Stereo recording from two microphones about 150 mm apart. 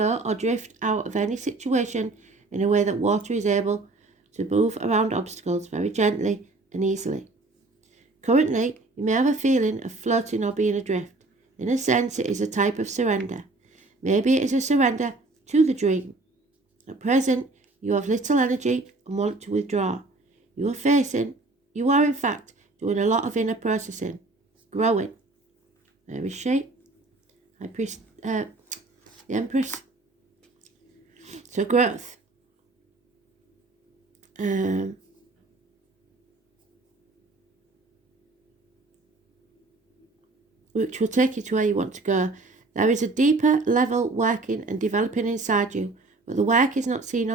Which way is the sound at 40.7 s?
55° right (ahead or behind).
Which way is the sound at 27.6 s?
50° right (ahead or behind).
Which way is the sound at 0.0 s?
50° right (ahead or behind).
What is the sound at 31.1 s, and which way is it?
Speech, 50° right (ahead or behind).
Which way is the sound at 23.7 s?
55° right (ahead or behind).